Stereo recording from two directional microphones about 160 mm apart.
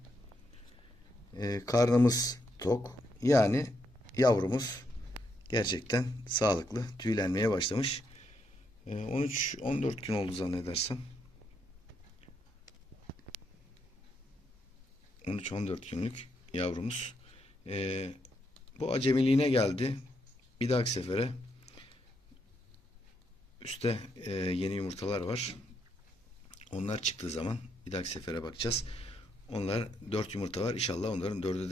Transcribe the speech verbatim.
E, karnımız tok. Yani yavrumuz gerçekten sağlıklı. Tüylenmeye başlamış. E, on üç on dört gün oldu zannedersem. on üç on dört günlük yavrumuz. E, bu acemiliğine geldi. Bir dahaki sefere üstte e, yeni yumurtalar var. Onlar çıktığı zaman bir dahaki sefere bakacağız. Onlar dört yumurta var. İnşallah onların dördü de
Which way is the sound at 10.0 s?
35° left (ahead or behind).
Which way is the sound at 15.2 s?
45° left (ahead or behind).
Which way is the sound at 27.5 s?
45° left (ahead or behind).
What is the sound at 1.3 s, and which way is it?
Speech, 25° left (ahead or behind).